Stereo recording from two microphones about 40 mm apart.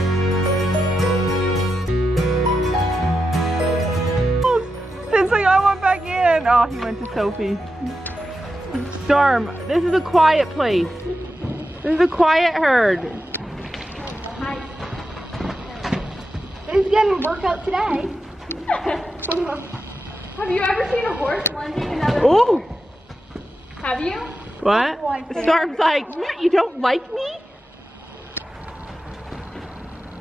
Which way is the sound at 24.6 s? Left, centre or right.
Centre.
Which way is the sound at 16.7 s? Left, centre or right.
Right.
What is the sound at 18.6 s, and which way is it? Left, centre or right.
Speech, left.